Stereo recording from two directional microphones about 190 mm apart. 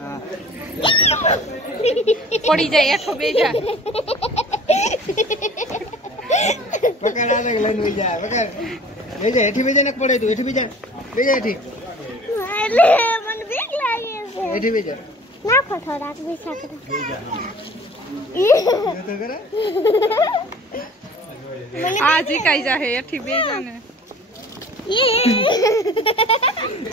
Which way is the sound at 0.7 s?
25° left (ahead or behind).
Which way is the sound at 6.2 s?
35° left (ahead or behind).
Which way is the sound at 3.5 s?
30° left (ahead or behind).